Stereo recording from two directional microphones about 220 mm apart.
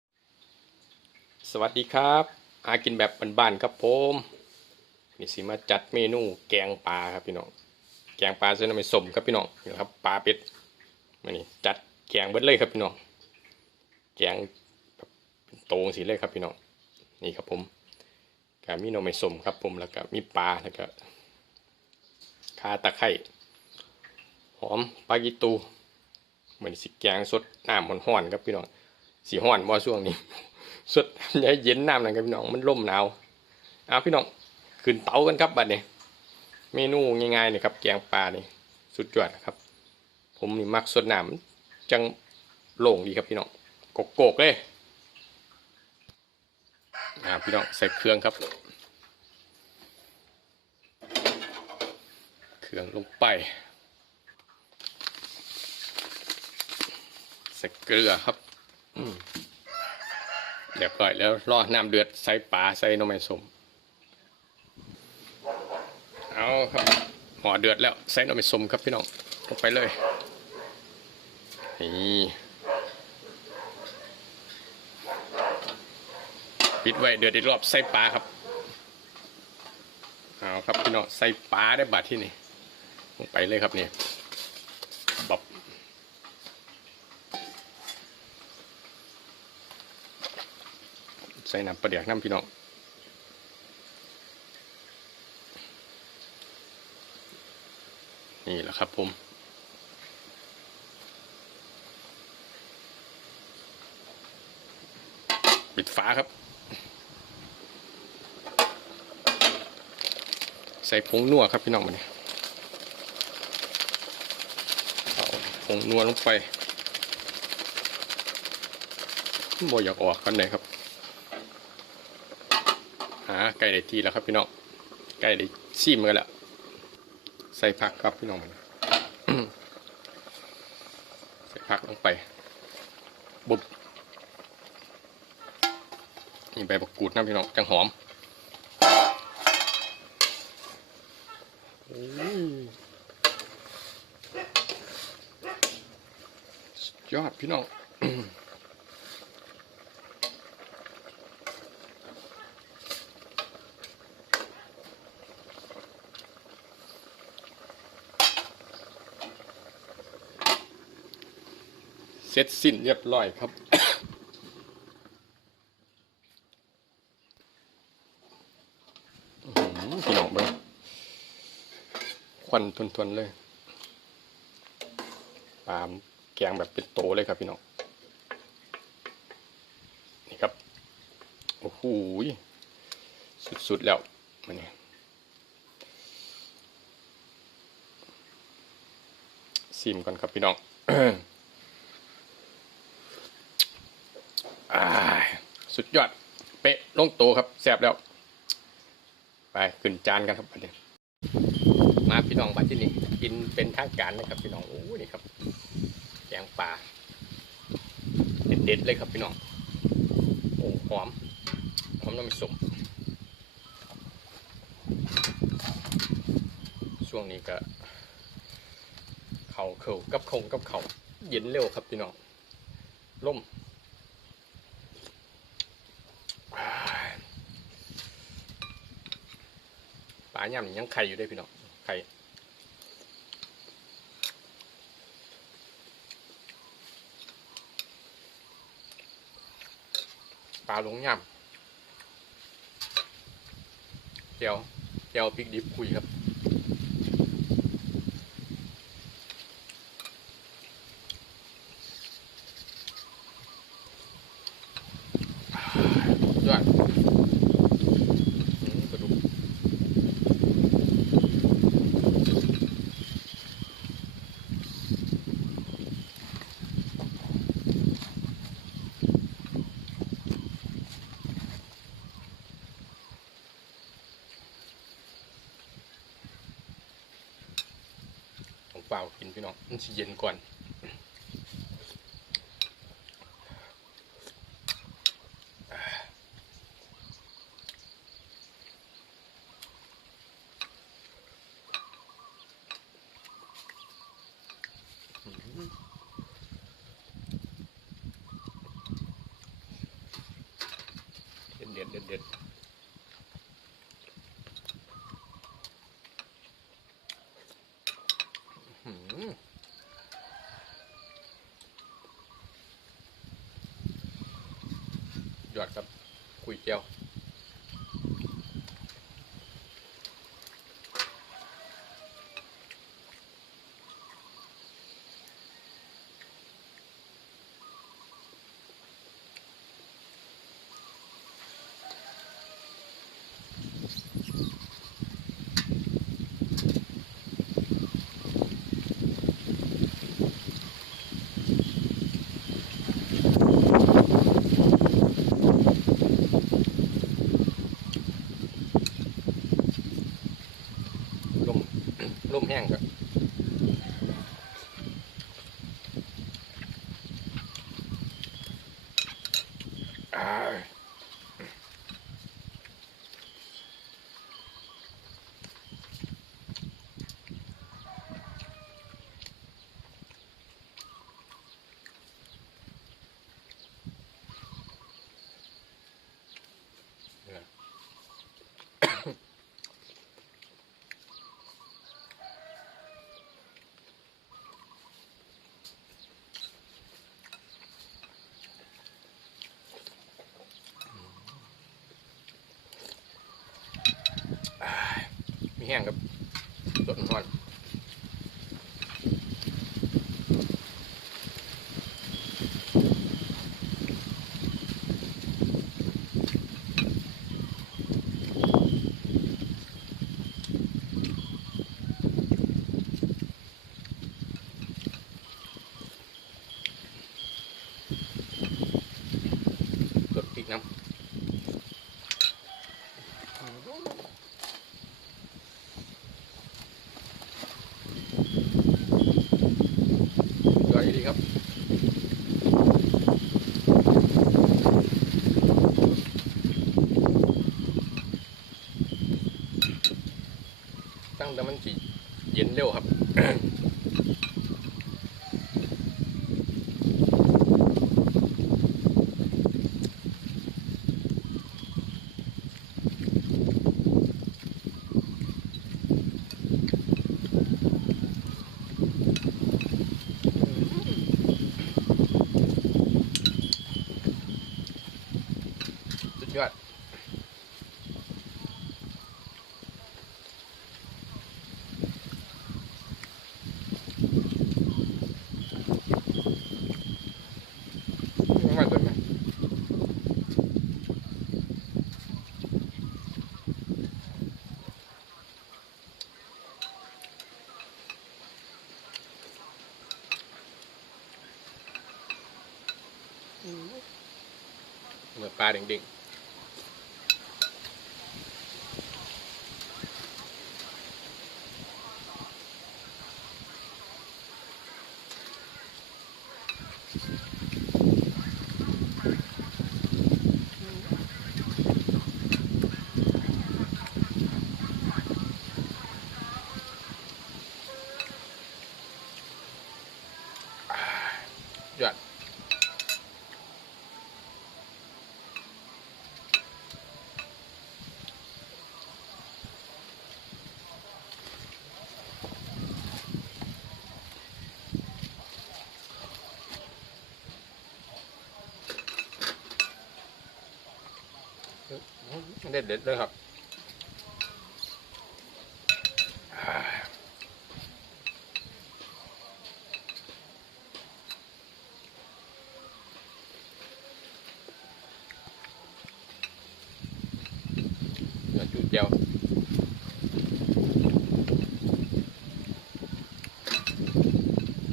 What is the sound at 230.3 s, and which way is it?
Speech, centre (ahead or behind).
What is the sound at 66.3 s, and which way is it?
Speech, 40° right (ahead or behind).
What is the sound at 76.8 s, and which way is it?
Speech, 50° right (ahead or behind).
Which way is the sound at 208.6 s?
Centre (ahead or behind).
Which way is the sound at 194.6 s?
20° right (ahead or behind).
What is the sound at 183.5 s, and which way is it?
Speech, 5° right (ahead or behind).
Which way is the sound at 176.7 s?
10° right (ahead or behind).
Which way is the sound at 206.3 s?
Centre (ahead or behind).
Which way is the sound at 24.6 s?
Centre (ahead or behind).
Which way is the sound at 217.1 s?
Centre (ahead or behind).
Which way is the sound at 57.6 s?
50° right (ahead or behind).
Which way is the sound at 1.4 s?
5° right (ahead or behind).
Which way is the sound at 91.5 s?
55° right (ahead or behind).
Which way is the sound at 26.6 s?
5° right (ahead or behind).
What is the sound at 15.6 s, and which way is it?
Speech, centre (ahead or behind).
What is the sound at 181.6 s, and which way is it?
Speech, 10° right (ahead or behind).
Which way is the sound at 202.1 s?
Centre (ahead or behind).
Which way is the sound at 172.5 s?
10° right (ahead or behind).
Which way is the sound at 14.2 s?
5° right (ahead or behind).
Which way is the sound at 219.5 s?
5° left (ahead or behind).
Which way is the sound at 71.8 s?
50° right (ahead or behind).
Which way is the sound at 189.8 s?
15° right (ahead or behind).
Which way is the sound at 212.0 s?
5° left (ahead or behind).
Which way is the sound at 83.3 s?
50° right (ahead or behind).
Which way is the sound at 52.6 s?
40° right (ahead or behind).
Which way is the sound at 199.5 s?
15° right (ahead or behind).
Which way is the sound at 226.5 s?
Centre (ahead or behind).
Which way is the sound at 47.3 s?
55° right (ahead or behind).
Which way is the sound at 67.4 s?
50° right (ahead or behind).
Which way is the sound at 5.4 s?
5° right (ahead or behind).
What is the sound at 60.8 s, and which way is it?
Speech, 40° right (ahead or behind).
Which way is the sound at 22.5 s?
5° right (ahead or behind).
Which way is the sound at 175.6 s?
5° right (ahead or behind).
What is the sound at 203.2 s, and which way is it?
Speech, centre (ahead or behind).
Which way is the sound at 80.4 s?
45° right (ahead or behind).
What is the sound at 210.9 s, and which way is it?
Speech, centre (ahead or behind).